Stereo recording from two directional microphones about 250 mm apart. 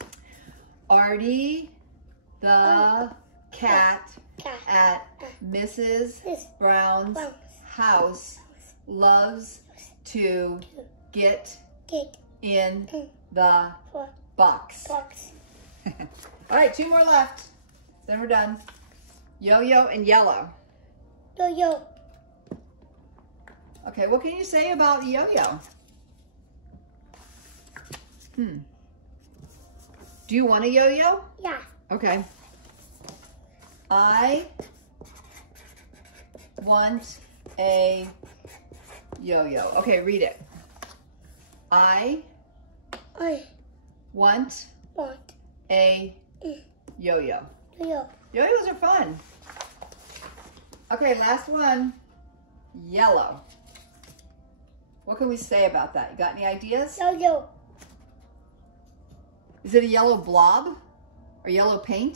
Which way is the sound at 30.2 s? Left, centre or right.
Right.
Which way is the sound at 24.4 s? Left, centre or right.
Right.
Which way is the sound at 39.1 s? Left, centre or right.
Right.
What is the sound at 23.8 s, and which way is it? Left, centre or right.
A woman's voice, right.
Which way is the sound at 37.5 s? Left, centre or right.
Right.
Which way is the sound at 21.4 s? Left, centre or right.
Centre.